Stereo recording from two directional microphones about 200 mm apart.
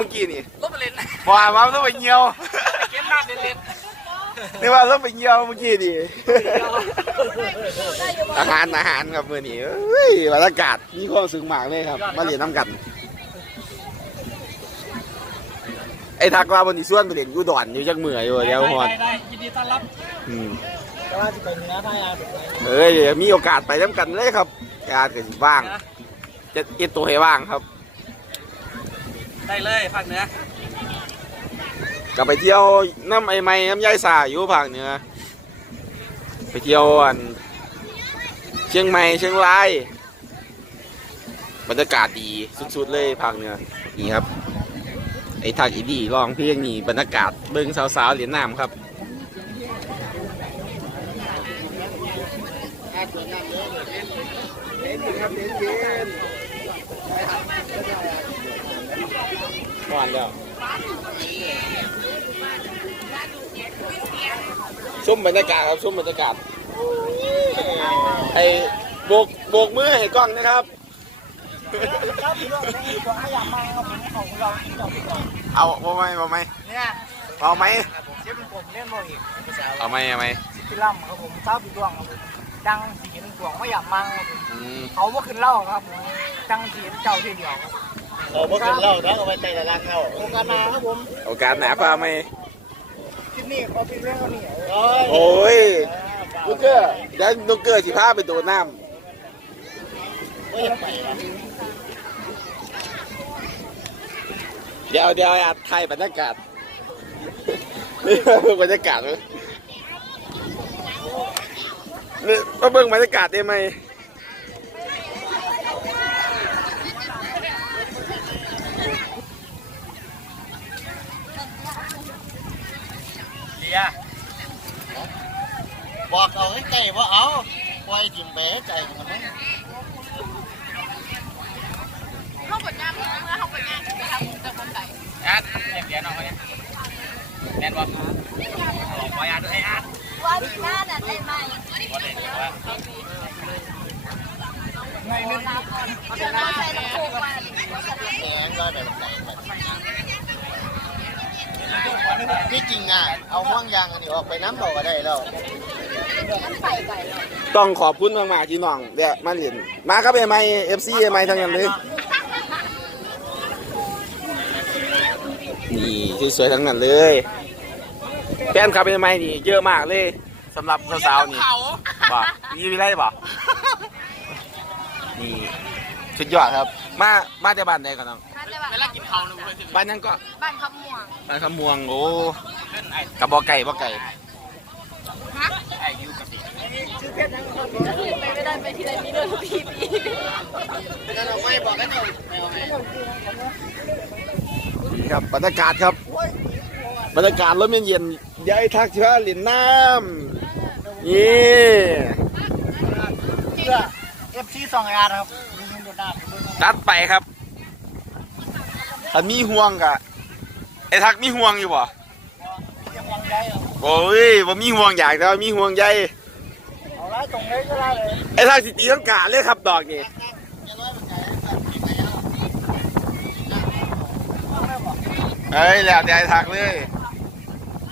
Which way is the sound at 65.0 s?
35° right (ahead or behind).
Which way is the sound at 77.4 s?
15° right (ahead or behind).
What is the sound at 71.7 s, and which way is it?
Speech, 35° right (ahead or behind).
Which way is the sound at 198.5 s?
40° right (ahead or behind).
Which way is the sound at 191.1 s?
50° left (ahead or behind).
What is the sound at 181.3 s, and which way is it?
Speech, 55° left (ahead or behind).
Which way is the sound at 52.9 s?
45° right (ahead or behind).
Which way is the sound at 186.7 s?
55° left (ahead or behind).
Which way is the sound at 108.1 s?
30° right (ahead or behind).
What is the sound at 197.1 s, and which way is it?
Speech, 25° right (ahead or behind).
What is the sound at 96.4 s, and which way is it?
Speech, 30° right (ahead or behind).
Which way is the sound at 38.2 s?
55° left (ahead or behind).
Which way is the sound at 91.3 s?
15° right (ahead or behind).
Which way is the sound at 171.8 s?
10° left (ahead or behind).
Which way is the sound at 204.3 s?
5° right (ahead or behind).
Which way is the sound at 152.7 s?
20° left (ahead or behind).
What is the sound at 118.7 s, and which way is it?
Hubbub, 50° left (ahead or behind).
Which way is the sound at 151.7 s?
60° right (ahead or behind).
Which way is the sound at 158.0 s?
30° left (ahead or behind).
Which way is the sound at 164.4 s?
35° right (ahead or behind).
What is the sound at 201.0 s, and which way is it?
Speech, 10° right (ahead or behind).